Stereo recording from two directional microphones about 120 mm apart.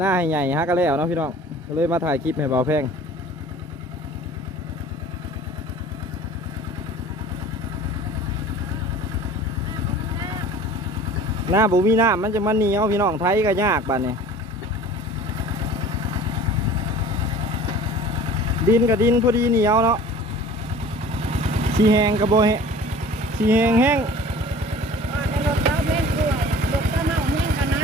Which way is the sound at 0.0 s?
15° right (ahead or behind).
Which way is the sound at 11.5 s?
25° right (ahead or behind).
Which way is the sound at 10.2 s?
35° right (ahead or behind).